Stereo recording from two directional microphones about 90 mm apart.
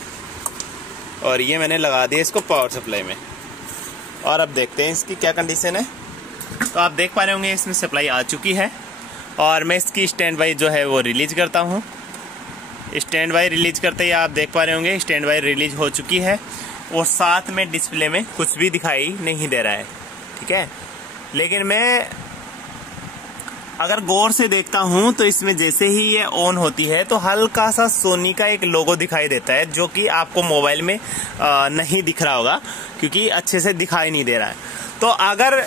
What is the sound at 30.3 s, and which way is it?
Speech, 15° left (ahead or behind).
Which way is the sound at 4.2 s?
45° left (ahead or behind).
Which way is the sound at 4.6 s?
60° left (ahead or behind).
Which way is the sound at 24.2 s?
50° left (ahead or behind).